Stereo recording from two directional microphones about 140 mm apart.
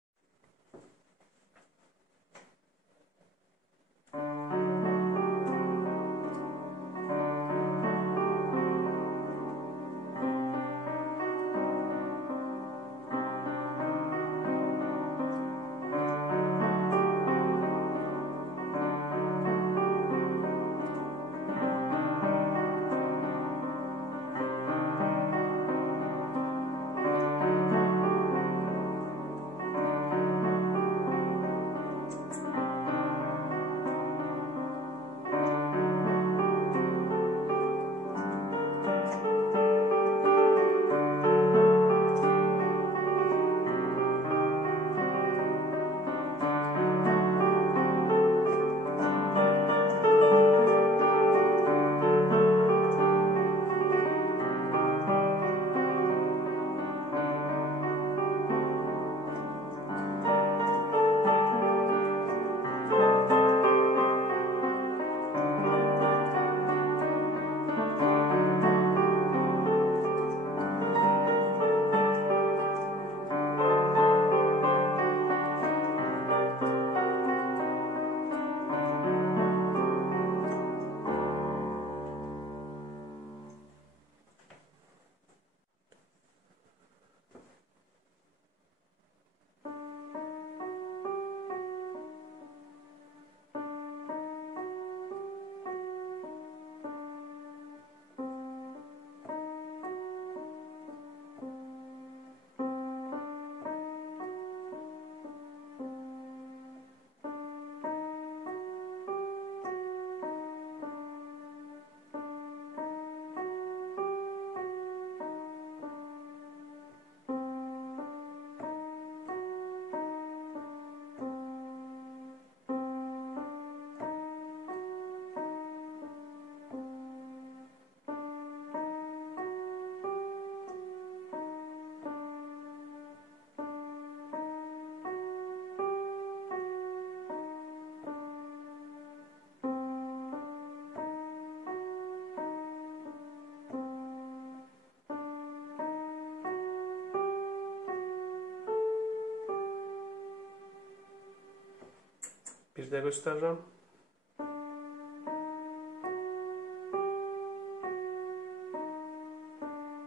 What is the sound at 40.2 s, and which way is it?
Keyboard, 35° left (ahead or behind).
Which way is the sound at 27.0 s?
40° left (ahead or behind).